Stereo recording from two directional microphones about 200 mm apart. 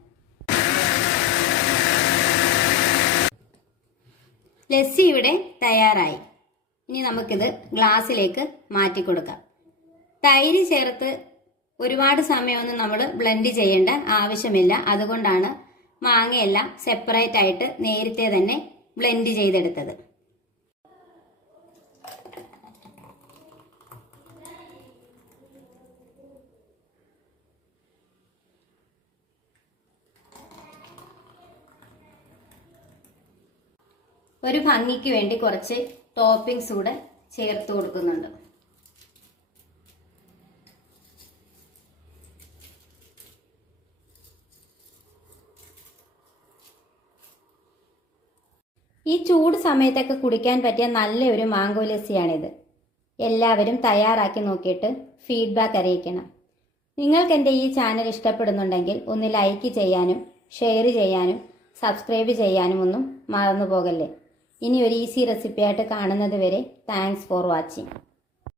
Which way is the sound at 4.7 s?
50° left (ahead or behind).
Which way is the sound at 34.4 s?
50° left (ahead or behind).